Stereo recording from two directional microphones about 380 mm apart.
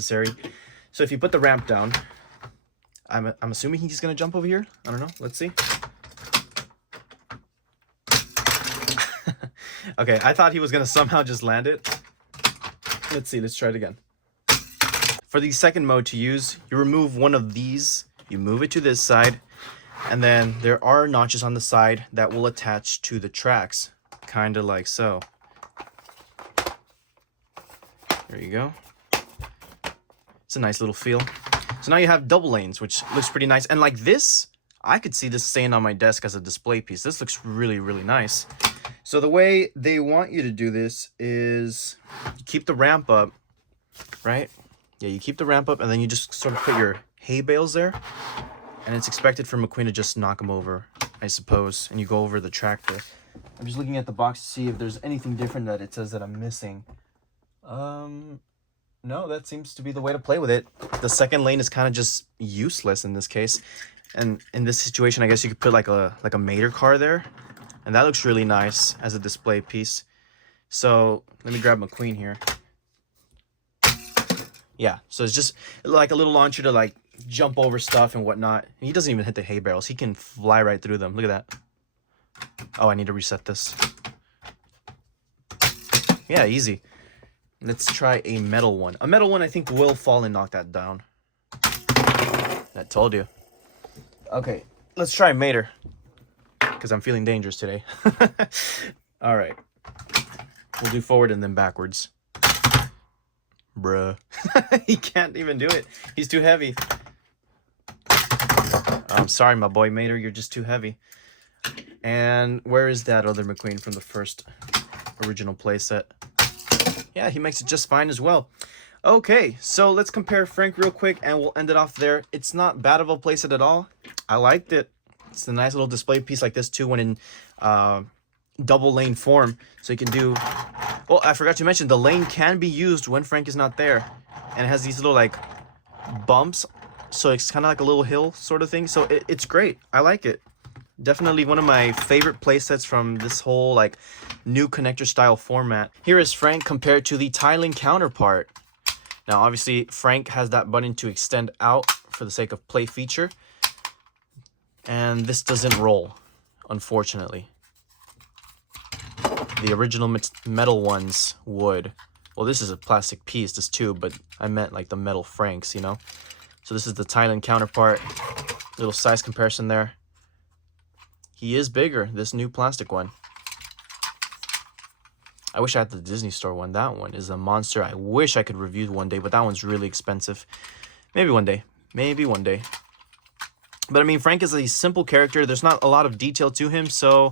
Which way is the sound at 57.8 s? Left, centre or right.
Centre.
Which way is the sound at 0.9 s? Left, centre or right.
Right.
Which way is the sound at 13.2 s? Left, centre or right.
Right.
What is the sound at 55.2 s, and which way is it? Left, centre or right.
Speech, centre.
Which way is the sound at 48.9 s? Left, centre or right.
Right.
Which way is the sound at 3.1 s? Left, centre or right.
Right.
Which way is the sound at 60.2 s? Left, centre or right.
Centre.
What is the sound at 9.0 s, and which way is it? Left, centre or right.
Speech, right.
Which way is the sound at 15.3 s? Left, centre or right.
Right.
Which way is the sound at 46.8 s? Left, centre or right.
Right.